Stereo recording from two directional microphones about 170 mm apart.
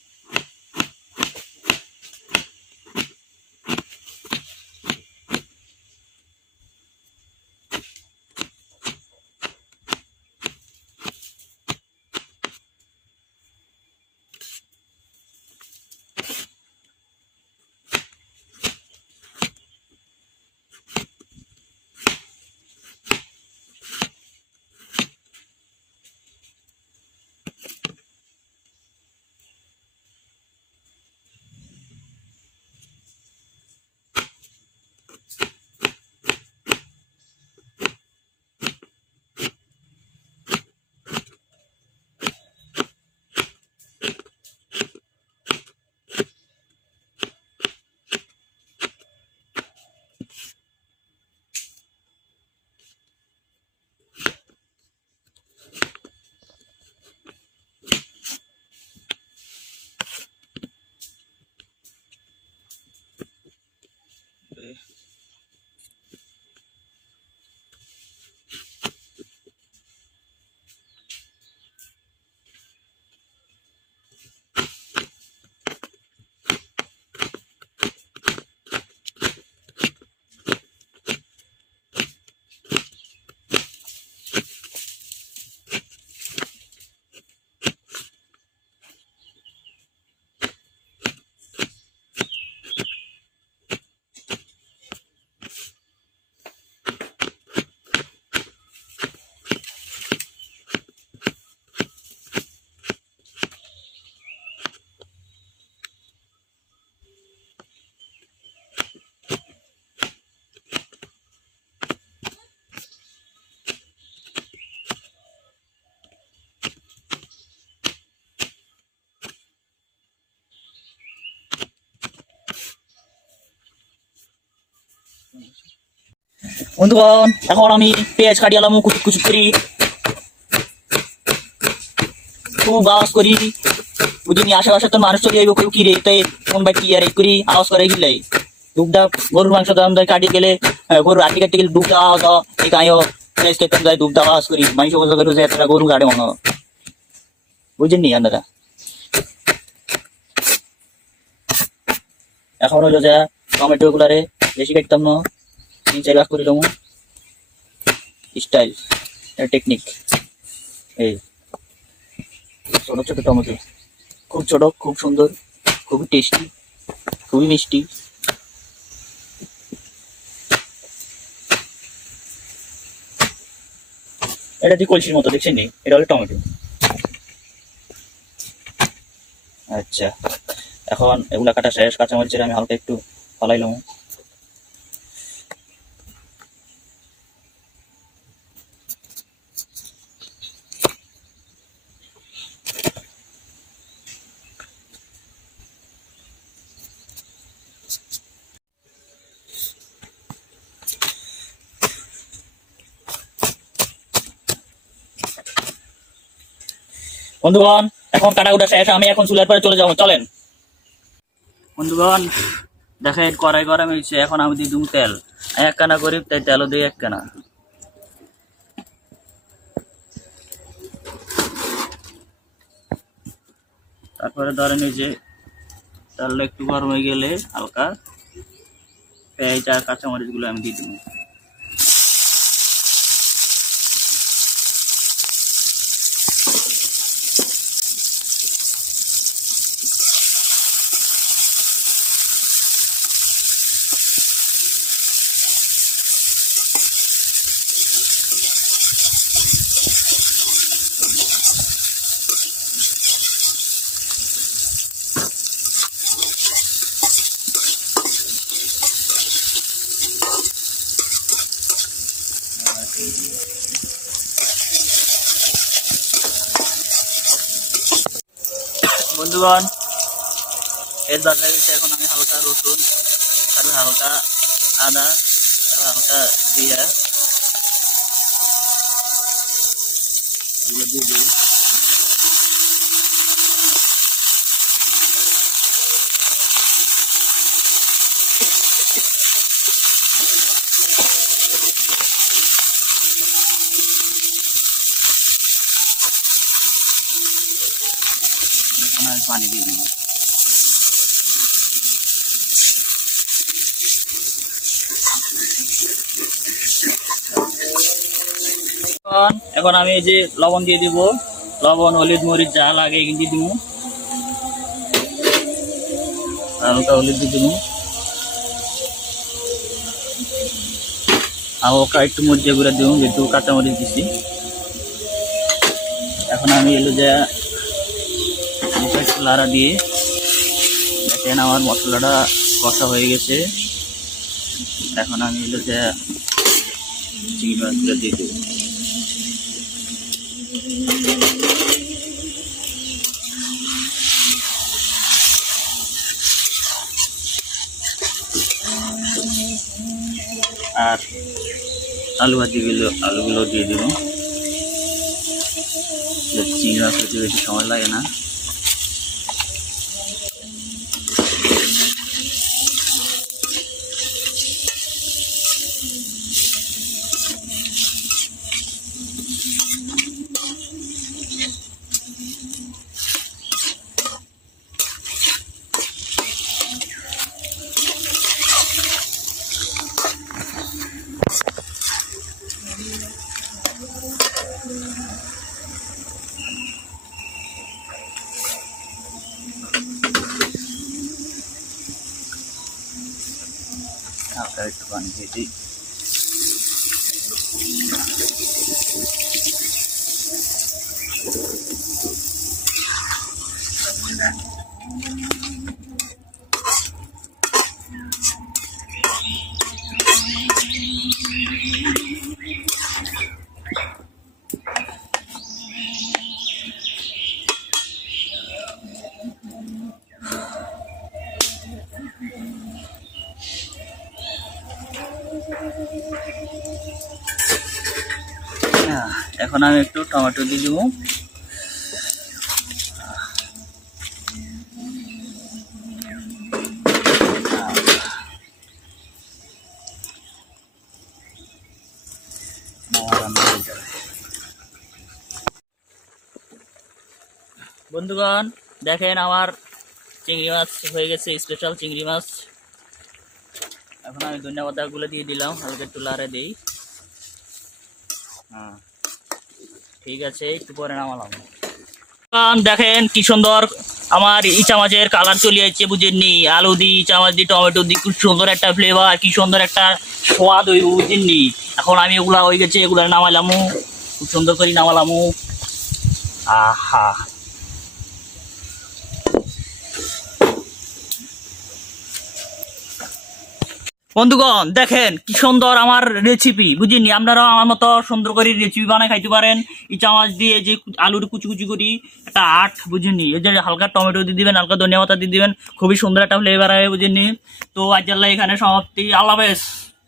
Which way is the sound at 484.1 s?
Centre (ahead or behind).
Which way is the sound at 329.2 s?
15° left (ahead or behind).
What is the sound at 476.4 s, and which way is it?
Speech, 25° left (ahead or behind).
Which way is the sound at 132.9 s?
Centre (ahead or behind).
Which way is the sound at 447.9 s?
20° left (ahead or behind).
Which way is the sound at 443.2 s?
20° right (ahead or behind).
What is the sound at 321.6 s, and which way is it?
Speech, centre (ahead or behind).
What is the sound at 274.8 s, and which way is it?
Speech, centre (ahead or behind).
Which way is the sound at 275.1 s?
25° left (ahead or behind).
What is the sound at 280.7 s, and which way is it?
Gush, 25° left (ahead or behind).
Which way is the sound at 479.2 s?
25° left (ahead or behind).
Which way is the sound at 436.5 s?
Centre (ahead or behind).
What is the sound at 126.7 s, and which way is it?
Speech, centre (ahead or behind).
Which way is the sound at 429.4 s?
Centre (ahead or behind).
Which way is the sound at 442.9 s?
Centre (ahead or behind).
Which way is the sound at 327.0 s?
20° left (ahead or behind).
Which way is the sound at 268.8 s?
25° left (ahead or behind).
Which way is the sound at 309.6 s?
30° left (ahead or behind).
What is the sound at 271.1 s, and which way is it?
Speech, 15° left (ahead or behind).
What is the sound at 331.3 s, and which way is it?
Speech, 15° left (ahead or behind).